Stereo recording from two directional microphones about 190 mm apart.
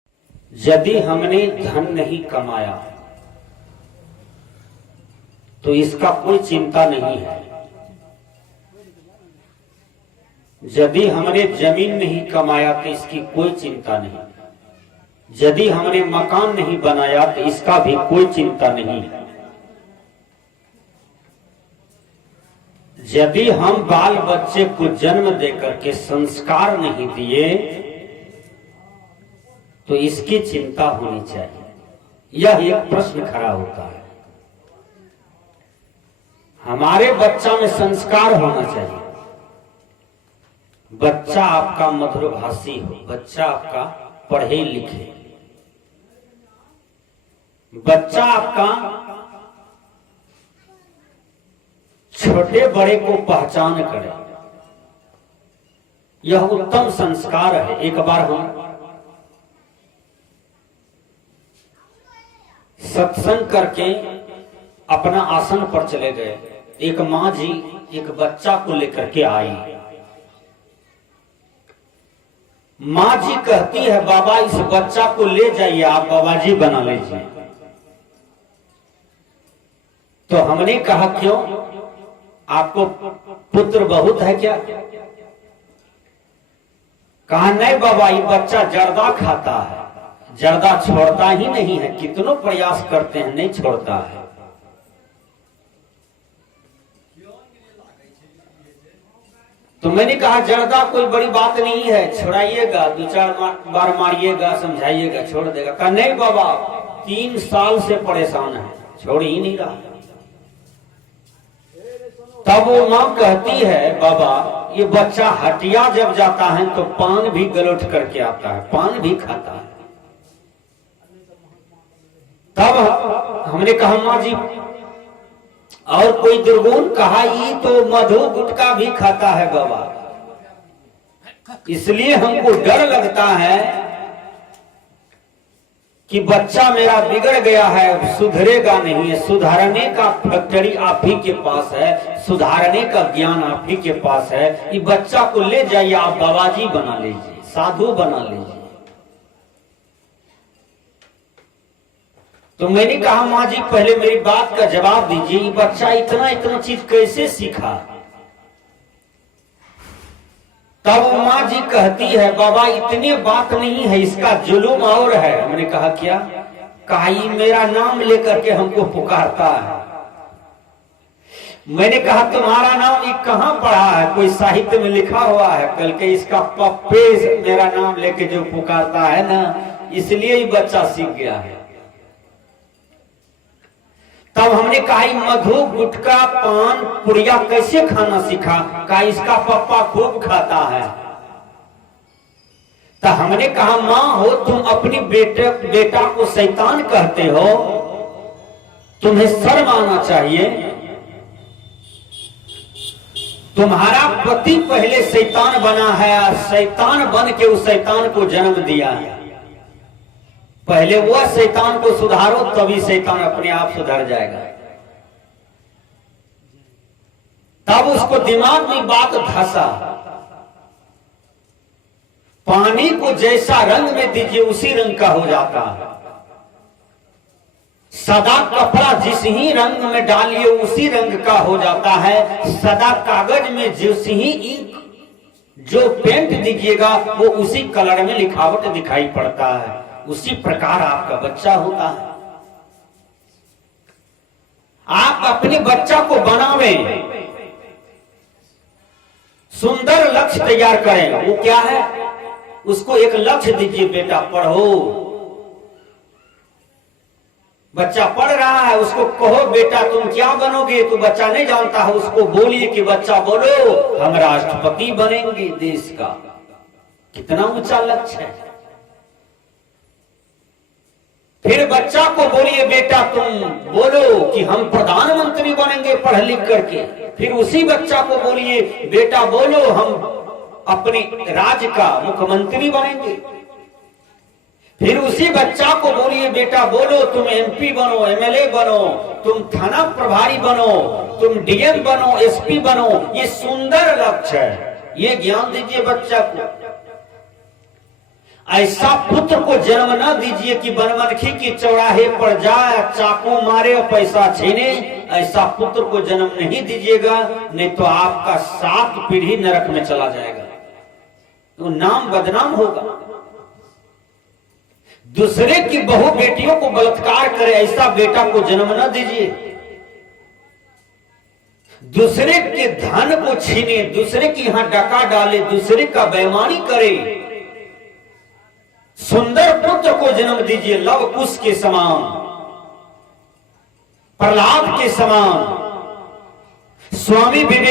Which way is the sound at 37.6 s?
45° left (ahead or behind).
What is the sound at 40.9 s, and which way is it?
A man's voice, 45° left (ahead or behind).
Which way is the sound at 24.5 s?
45° left (ahead or behind).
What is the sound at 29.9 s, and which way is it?
A man's voice, 45° left (ahead or behind).